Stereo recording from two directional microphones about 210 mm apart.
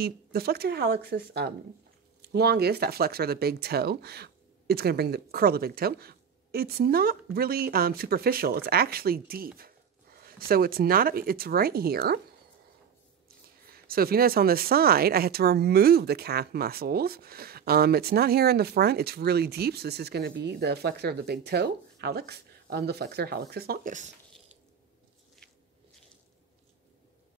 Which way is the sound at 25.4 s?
5° left (ahead or behind).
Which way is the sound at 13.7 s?
45° right (ahead or behind).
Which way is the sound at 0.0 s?
45° right (ahead or behind).